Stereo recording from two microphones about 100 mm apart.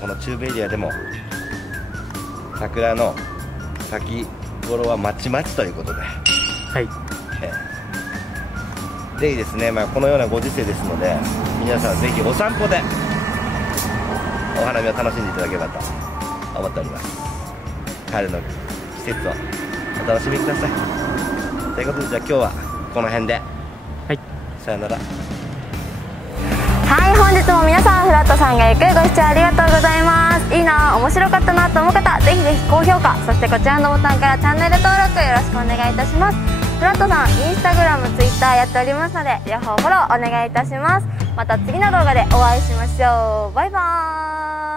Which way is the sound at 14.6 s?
5° left (ahead or behind).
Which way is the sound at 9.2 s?
5° left (ahead or behind).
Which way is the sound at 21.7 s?
Centre (ahead or behind).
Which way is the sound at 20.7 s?
35° right (ahead or behind).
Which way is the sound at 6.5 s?
Centre (ahead or behind).